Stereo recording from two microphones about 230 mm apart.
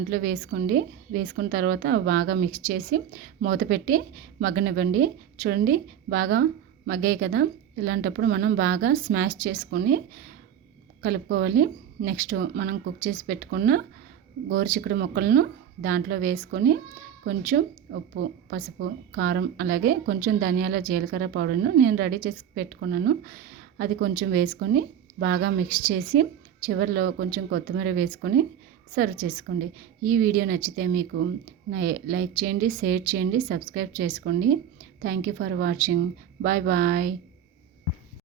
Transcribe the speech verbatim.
దాంట్లో వేసుకోండి. వేసుకున్న తర్వాత బాగా మిక్స్ చేసి మూత పెట్టి మగ్గనివ్వండి. చూడండి బాగా మగ్గాయి కదా, ఇలాంటప్పుడు మనం బాగా స్మాష్ చేసుకొని కలుపుకోవాలి. నెక్స్ట్ మనం కుక్ చేసి పెట్టుకున్న గోరుచిక్కుడు ముక్కలను దాంట్లో వేసుకొని కొంచెం ఉప్పు, పసుపు, కారం, అలాగే కొంచెం ధనియాల జీలకర్ర పౌడర్ను నేను రెడీ చేసి పెట్టుకున్నాను, అది కొంచెం వేసుకొని బాగా మిక్స్ చేసి చివరిలో కొంచెం కొత్తిమీర వేసుకొని సర్వ్ చేసుకోండి. ఈ వీడియో నచ్చితే మీకు లైక్ చేయండి, షేర్ చేయండి, సబ్స్క్రైబ్ చేసుకోండి. Thank you for watching. Bye bye.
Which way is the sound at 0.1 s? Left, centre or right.
Right.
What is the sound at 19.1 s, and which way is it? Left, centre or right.
A woman's voice, right.